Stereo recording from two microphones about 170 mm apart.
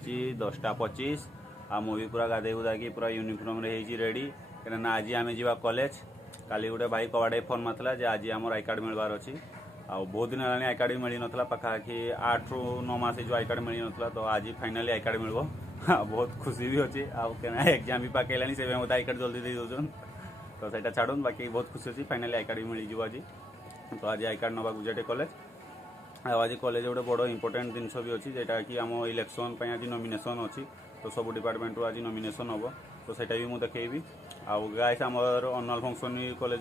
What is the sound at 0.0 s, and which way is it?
Speech, 5° left (ahead or behind).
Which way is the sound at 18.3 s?
15° left (ahead or behind).